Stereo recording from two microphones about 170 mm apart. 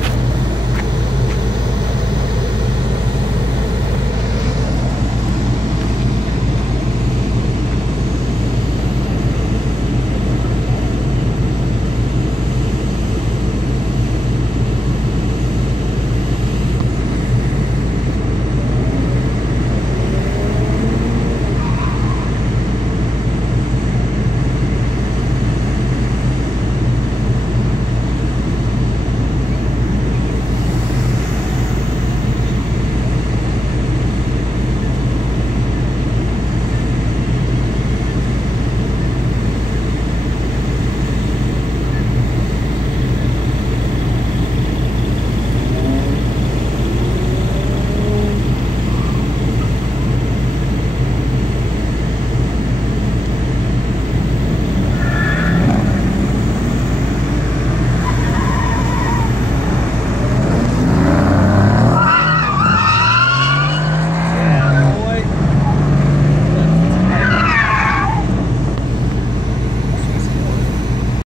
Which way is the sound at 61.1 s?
10° right (ahead or behind).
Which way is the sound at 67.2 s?
5° left (ahead or behind).